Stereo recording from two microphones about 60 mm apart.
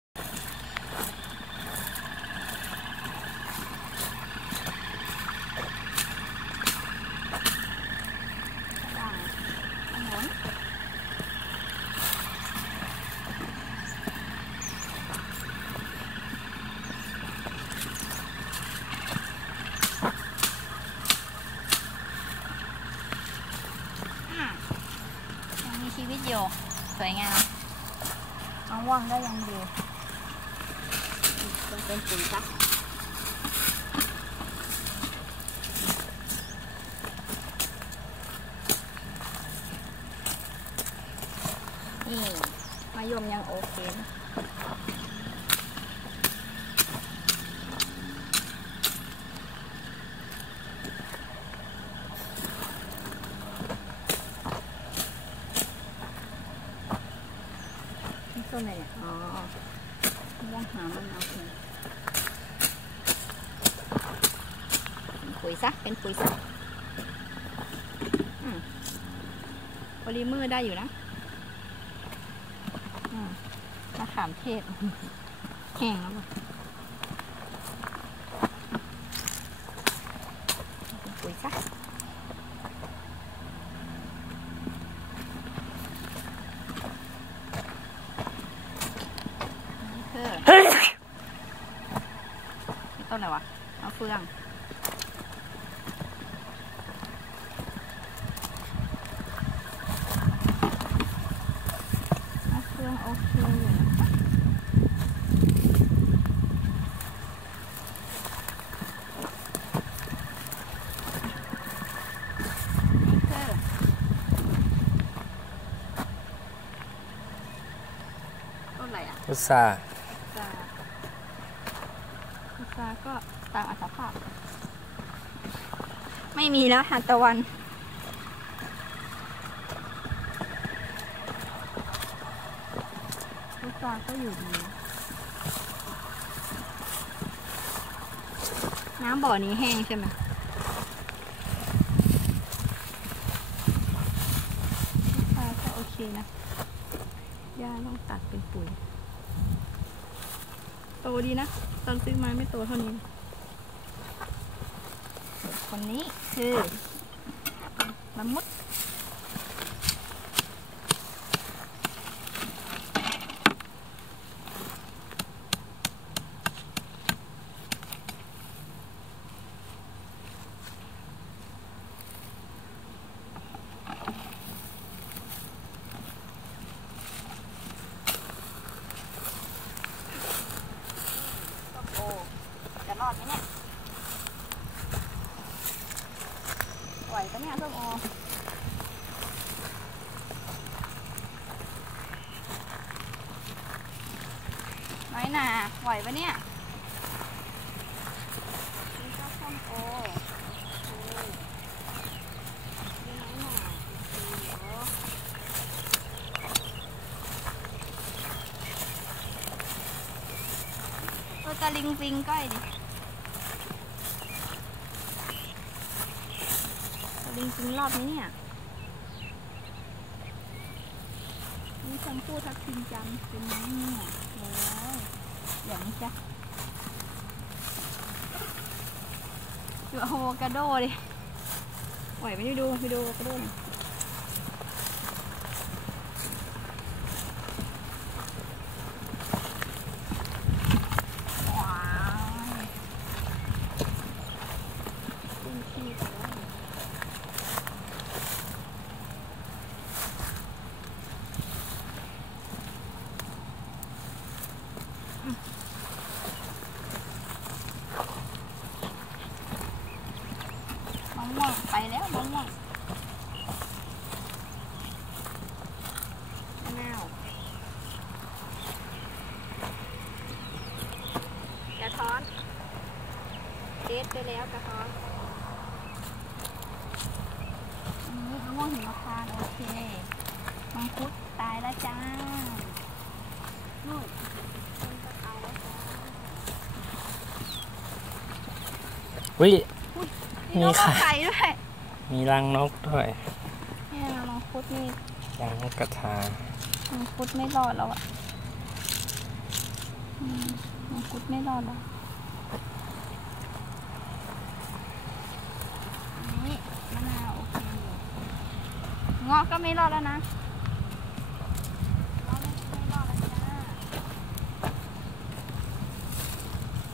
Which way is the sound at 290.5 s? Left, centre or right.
Centre.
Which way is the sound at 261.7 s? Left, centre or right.
Left.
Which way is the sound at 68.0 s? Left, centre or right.
Left.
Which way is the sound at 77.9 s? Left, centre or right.
Centre.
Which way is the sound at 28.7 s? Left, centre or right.
Right.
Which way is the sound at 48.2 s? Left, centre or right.
Centre.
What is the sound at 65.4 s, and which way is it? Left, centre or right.
Speech, left.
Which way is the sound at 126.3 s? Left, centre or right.
Right.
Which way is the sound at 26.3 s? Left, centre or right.
Centre.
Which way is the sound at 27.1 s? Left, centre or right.
Centre.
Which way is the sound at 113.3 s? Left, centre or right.
Left.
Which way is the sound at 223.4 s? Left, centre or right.
Centre.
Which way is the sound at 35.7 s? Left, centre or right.
Left.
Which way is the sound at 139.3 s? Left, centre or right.
Left.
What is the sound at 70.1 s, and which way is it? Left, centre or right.
Speech, left.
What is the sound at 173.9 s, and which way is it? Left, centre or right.
Boat, centre.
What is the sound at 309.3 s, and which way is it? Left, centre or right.
Speech, left.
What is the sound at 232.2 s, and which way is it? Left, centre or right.
Speech, left.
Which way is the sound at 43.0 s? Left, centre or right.
Left.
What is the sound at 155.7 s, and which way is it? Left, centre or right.
Speech, centre.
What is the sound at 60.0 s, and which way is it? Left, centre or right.
Vehicle, left.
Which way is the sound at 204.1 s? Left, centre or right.
Centre.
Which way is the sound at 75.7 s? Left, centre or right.
Centre.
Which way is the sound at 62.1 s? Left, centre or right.
Left.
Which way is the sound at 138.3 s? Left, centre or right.
Left.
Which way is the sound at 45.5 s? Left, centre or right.
Left.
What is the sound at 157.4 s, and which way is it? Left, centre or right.
Mechanisms, left.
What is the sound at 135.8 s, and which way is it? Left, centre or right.
Vehicle, left.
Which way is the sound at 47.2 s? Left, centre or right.
Centre.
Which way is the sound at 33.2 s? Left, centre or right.
Left.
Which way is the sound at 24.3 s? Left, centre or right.
Centre.